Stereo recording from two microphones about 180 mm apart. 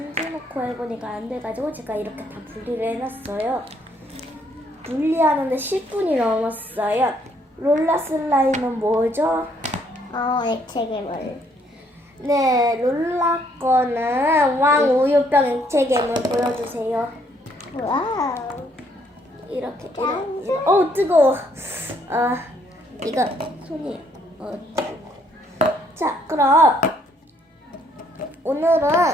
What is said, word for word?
해놓고 해보니까 안 돼가지고 제가 이렇게 다 분리를 해놨어요. 분리하는데 십 분이 넘었어요. 롤라 슬라임은 뭐죠? 어, 액체괴물. 네, 롤라 거는 왕우유병 액체괴물 보여주세요. 와우. 이렇게, 이렇게. 어, 뜨거워. 아, 이거 손이, 어, 뜨거워. 자, 그럼 오늘은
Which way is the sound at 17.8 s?
25° left (ahead or behind).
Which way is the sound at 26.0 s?
15° right (ahead or behind).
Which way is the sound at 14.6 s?
15° right (ahead or behind).